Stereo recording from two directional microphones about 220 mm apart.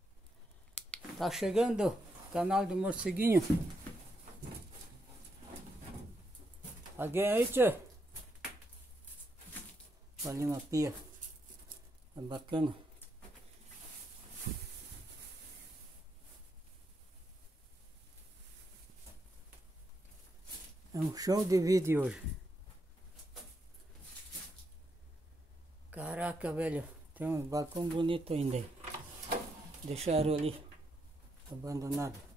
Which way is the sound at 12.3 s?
20° right (ahead or behind).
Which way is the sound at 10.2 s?
15° right (ahead or behind).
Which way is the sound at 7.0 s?
10° right (ahead or behind).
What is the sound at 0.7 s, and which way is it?
Speech, 5° left (ahead or behind).